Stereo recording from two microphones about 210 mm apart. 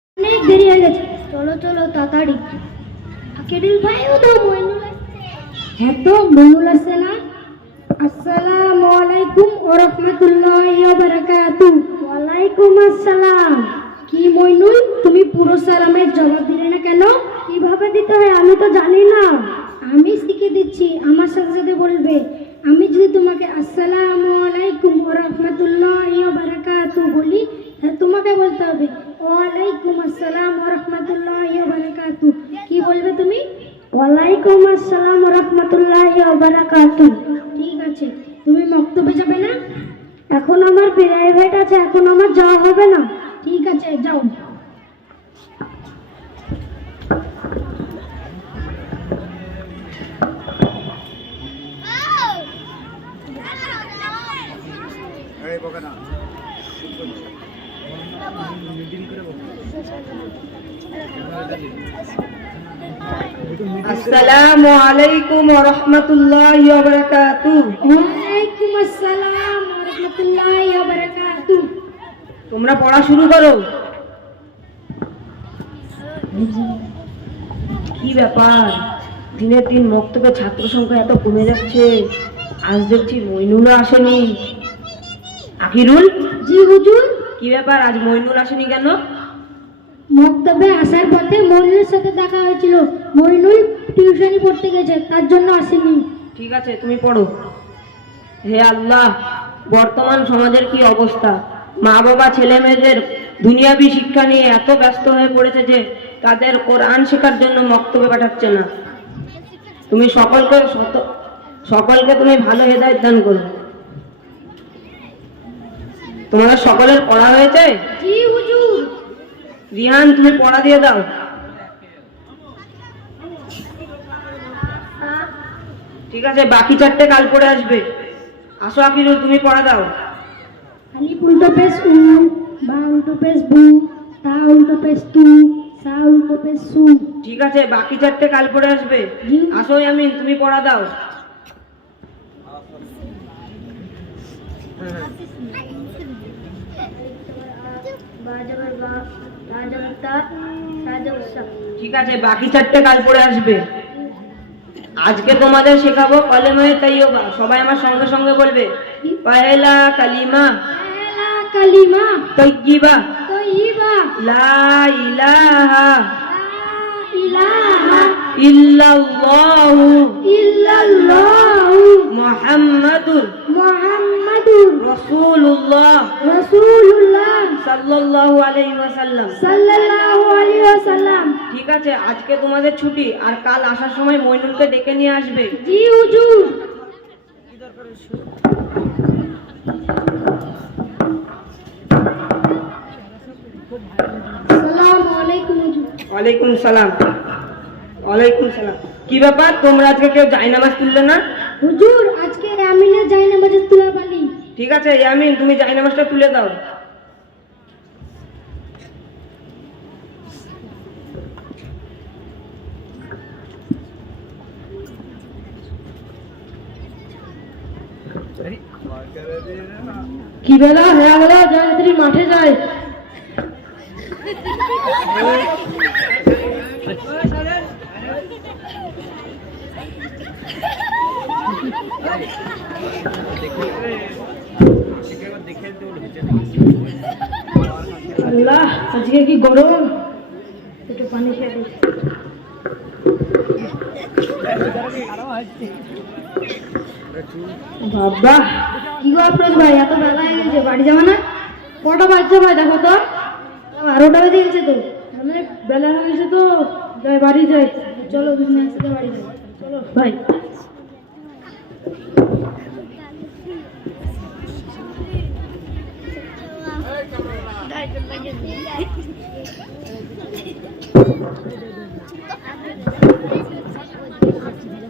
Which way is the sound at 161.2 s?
55° left (ahead or behind).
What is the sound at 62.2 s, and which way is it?
Music, 55° left (ahead or behind).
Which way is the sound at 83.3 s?
55° left (ahead or behind).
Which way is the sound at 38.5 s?
55° left (ahead or behind).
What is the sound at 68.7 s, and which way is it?
A woman's voice, 55° left (ahead or behind).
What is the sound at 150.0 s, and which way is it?
A man's voice, 55° left (ahead or behind).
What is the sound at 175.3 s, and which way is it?
A woman's voice, 60° left (ahead or behind).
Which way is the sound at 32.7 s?
55° left (ahead or behind).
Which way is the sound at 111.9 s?
55° left (ahead or behind).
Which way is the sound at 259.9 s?
55° left (ahead or behind).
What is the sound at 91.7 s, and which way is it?
A man's voice, 55° left (ahead or behind).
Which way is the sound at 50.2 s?
55° left (ahead or behind).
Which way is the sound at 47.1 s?
55° left (ahead or behind).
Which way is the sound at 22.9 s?
55° left (ahead or behind).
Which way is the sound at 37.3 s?
60° left (ahead or behind).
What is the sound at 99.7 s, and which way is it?
A man's voice, 65° left (ahead or behind).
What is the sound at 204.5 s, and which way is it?
A woman's voice, 55° left (ahead or behind).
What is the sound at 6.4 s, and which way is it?
A woman's voice, 50° left (ahead or behind).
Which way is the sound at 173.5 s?
55° left (ahead or behind).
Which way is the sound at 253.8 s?
55° left (ahead or behind).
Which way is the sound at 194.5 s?
55° left (ahead or behind).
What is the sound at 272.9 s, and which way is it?
Speech, 55° left (ahead or behind).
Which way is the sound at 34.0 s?
55° left (ahead or behind).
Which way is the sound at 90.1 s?
55° left (ahead or behind).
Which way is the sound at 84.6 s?
25° left (ahead or behind).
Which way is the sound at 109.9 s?
55° left (ahead or behind).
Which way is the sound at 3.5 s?
55° left (ahead or behind).